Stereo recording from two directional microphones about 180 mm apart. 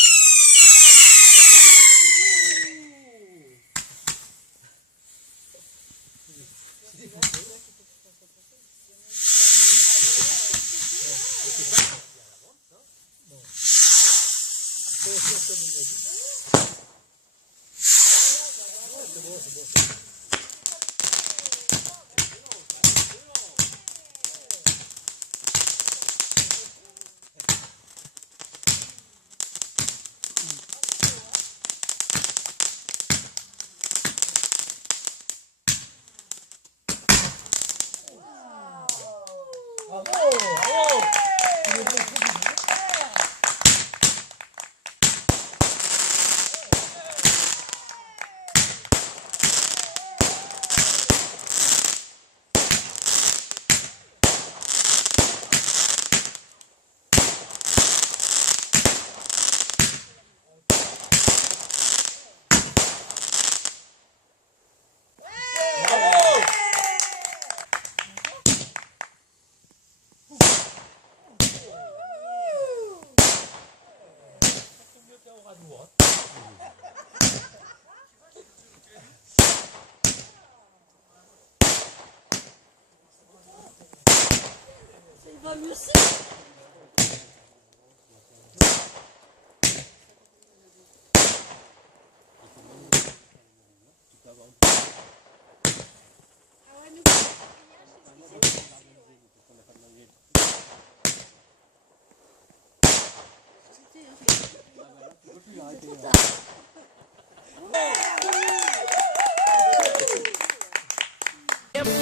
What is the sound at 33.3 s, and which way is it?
Crumpling, 45° right (ahead or behind).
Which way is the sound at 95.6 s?
10° left (ahead or behind).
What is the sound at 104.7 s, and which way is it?
Whip, 45° right (ahead or behind).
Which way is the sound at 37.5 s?
Centre (ahead or behind).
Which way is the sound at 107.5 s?
40° right (ahead or behind).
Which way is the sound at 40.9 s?
40° right (ahead or behind).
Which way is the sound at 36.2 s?
Centre (ahead or behind).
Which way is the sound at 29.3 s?
Centre (ahead or behind).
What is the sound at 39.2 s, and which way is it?
Clapping, 45° right (ahead or behind).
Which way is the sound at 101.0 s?
10° left (ahead or behind).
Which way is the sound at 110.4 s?
45° right (ahead or behind).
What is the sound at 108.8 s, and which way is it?
Clapping, 45° right (ahead or behind).